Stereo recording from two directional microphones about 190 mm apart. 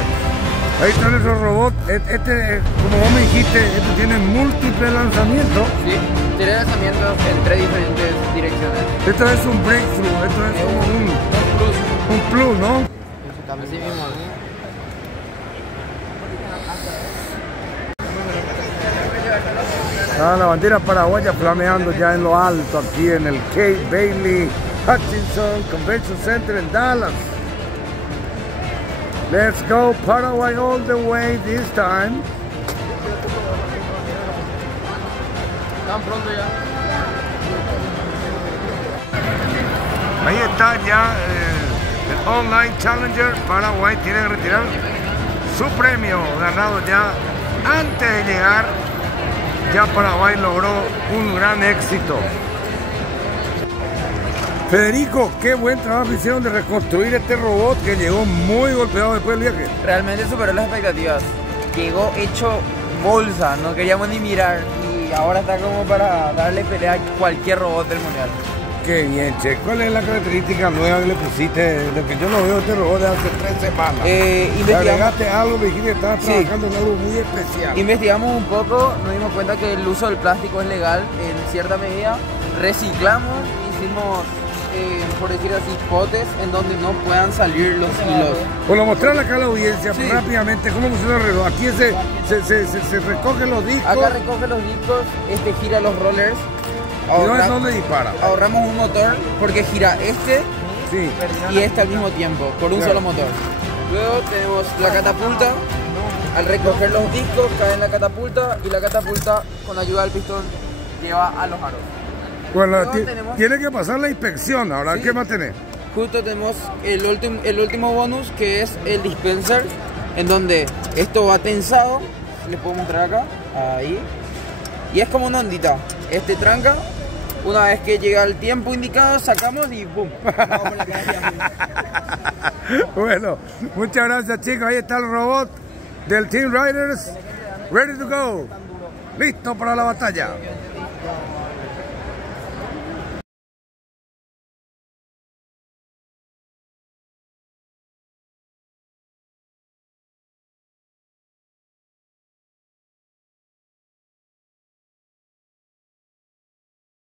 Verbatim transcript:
Ahí están esos robots. Este, como vos me dijiste, este tiene múltiples lanzamientos. Sí, tiene lanzamientos en tres diferentes direcciones. Esto es un breakthrough, esto es como un, un plus. Un plus, ¿no? Así mismo. Ah, la bandera paraguaya flameando ya en lo alto aquí en el Kate Bailey Hutchinson Convention Center en Dallas. Let's go Paraguay all the way this time. ¿Tan pronto ya? Ahí está ya eh, el Online Challenger. Paraguay tiene que retirar su premio ganado ya antes de llegar. Ya Paraguay logró un gran éxito. Federico, qué buen trabajo hicieron de reconstruir este robot que llegó muy golpeado después del viaje. Realmente superó las expectativas. Llegó hecho bolsa, no queríamos ni mirar. Y ahora está como para darle pelea a cualquier robot del mundial. Qué bien, che. ¿Cuál es la característica nueva que le pusiste? Lo que yo no veo este robot de hace tres semanas. Eh, ¿Agregaste algo? Me dijiste que estabas sí. trabajando en algo muy especial. Investigamos un poco, nos dimos cuenta que el uso del plástico es legal en cierta medida. Reciclamos, hicimos, eh, por decir así, potes en donde no puedan salir los hilos. Bueno, mostrarle acá a la audiencia sí. rápidamente cómo funciona el reloj. Aquí se, se, se, se, se recogen los discos. Acá recoge los discos, este gira los rollers. Ahorramos, ¿y no es donde dispara? Ahorramos un motor porque gira este sí. y este al mismo tiempo, por un claro. solo motor. Luego tenemos la catapulta. Al recoger los discos cae en la catapulta y la catapulta con ayuda del pistón lleva a los aros. Bueno, tenemos... tiene que pasar la inspección. Ahora, sí. ¿qué va a tener? Justo tenemos el, ultim, el último bonus que es el dispenser, en donde esto va tensado. Les puedo mostrar acá. Ahí. Y es como una ondita. Este tranca. Una vez que llega el tiempo indicado, sacamos y ¡pum! Vamos la bueno, muchas gracias, chicos. Ahí está el robot del Team Riders. Ready to go. Listo para la batalla.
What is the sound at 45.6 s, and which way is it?
Speech, centre (ahead or behind).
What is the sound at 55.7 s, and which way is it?
Speech, 15° left (ahead or behind).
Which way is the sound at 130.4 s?
15° right (ahead or behind).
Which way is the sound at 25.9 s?
Centre (ahead or behind).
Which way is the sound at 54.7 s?
5° left (ahead or behind).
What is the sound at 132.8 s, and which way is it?
Speech, centre (ahead or behind).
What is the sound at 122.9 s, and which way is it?
Speech, 35° right (ahead or behind).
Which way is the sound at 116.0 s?
45° right (ahead or behind).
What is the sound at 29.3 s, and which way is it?
Speech, 5° right (ahead or behind).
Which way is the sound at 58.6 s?
5° left (ahead or behind).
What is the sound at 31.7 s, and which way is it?
Speech, 5° right (ahead or behind).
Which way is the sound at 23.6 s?
5° right (ahead or behind).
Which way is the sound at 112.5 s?
10° right (ahead or behind).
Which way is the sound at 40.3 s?
Centre (ahead or behind).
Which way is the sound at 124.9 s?
40° right (ahead or behind).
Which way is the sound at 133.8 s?
10° right (ahead or behind).